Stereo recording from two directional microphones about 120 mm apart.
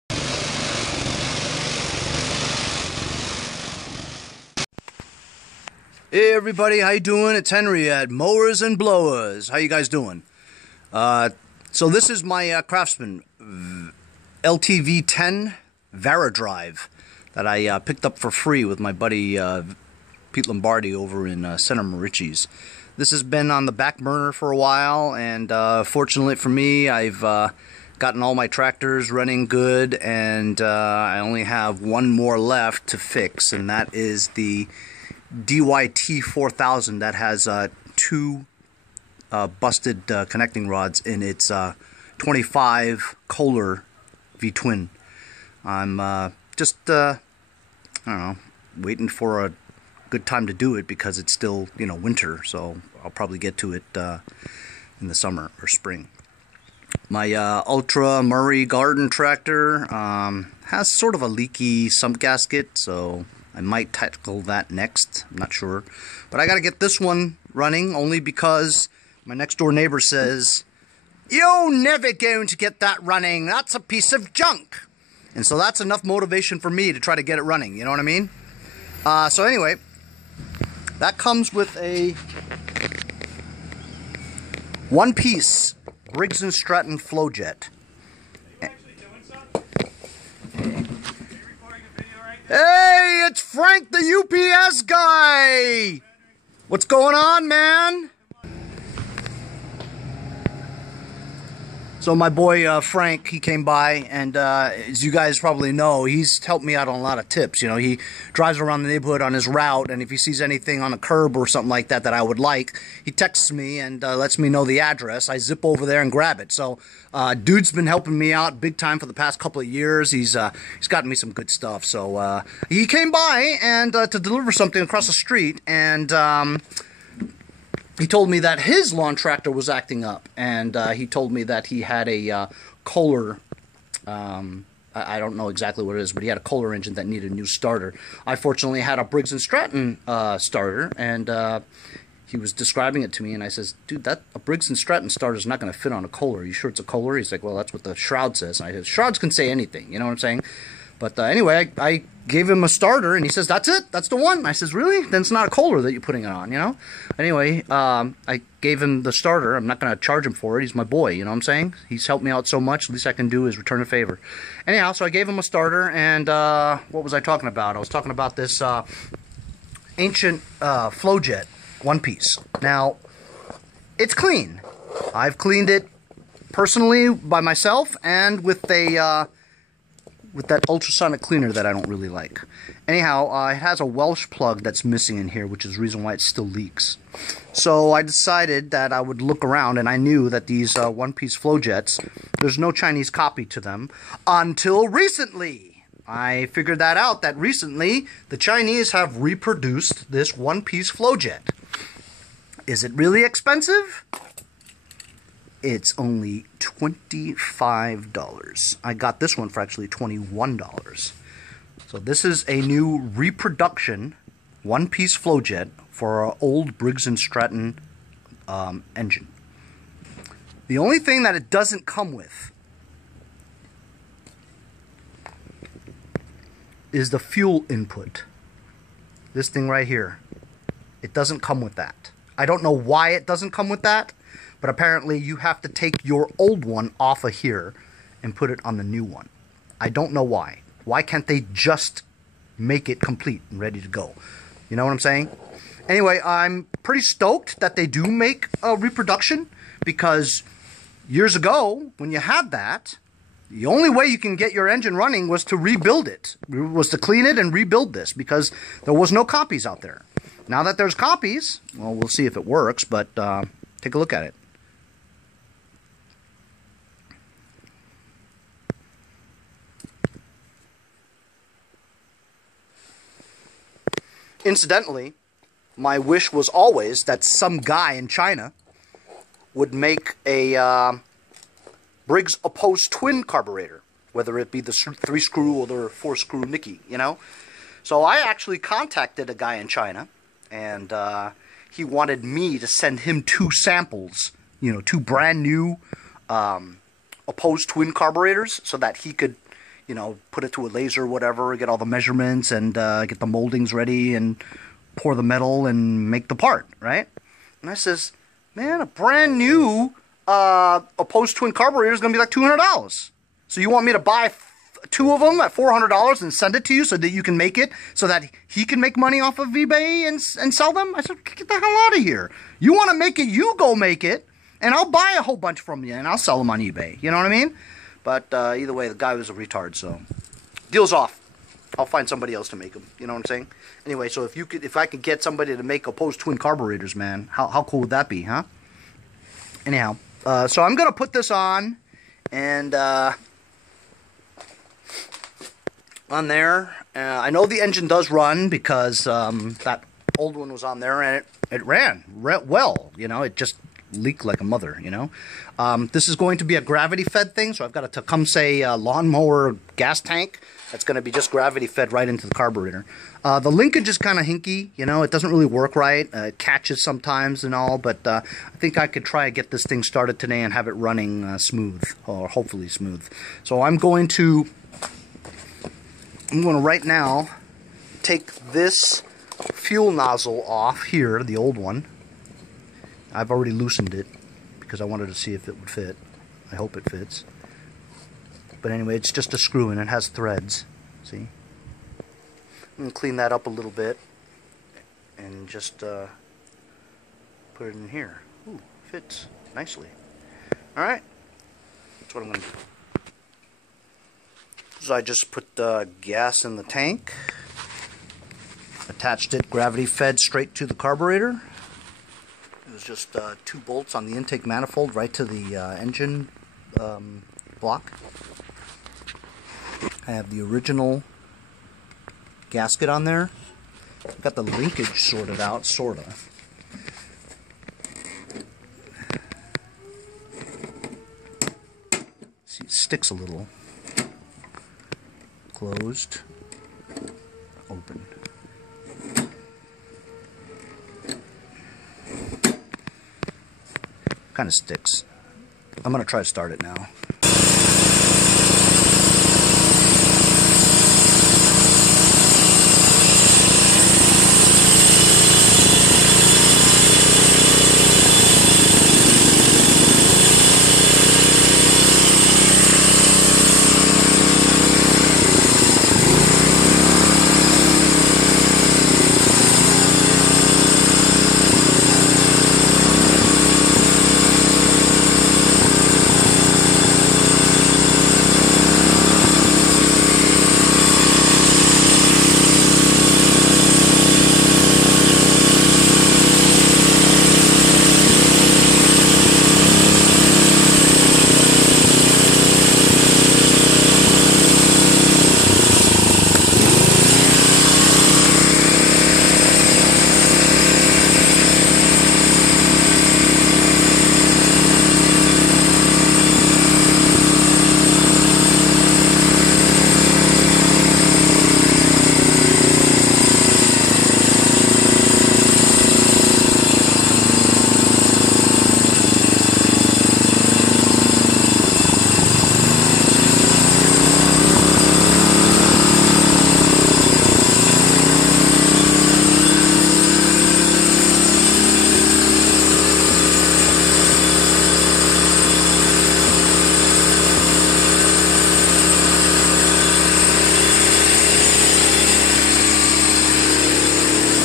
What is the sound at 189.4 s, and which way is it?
Speech, 15° right (ahead or behind).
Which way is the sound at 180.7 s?
Centre (ahead or behind).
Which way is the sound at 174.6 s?
5° left (ahead or behind).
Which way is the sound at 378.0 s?
30° right (ahead or behind).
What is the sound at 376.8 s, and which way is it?
Speech, 20° right (ahead or behind).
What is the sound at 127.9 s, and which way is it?
Speech, 5° right (ahead or behind).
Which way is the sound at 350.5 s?
20° right (ahead or behind).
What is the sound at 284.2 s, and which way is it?
Speech, 10° right (ahead or behind).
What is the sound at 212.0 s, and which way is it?
Speech, 10° right (ahead or behind).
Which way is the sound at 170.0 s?
10° right (ahead or behind).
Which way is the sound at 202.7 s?
20° right (ahead or behind).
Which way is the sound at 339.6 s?
10° right (ahead or behind).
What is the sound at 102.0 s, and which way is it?
Speech, 10° right (ahead or behind).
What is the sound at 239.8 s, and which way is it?
Speech, 5° right (ahead or behind).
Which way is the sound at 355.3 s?
5° right (ahead or behind).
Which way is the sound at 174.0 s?
10° right (ahead or behind).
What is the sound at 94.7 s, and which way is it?
Speech, 5° right (ahead or behind).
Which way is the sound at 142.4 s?
10° right (ahead or behind).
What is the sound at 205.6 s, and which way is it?
Speech, 15° right (ahead or behind).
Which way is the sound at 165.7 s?
10° right (ahead or behind).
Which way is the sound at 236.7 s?
5° right (ahead or behind).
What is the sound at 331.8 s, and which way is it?
Speech, 5° right (ahead or behind).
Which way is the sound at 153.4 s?
10° right (ahead or behind).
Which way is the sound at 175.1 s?
10° right (ahead or behind).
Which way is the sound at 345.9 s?
Centre (ahead or behind).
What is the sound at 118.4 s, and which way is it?
Speech, 15° right (ahead or behind).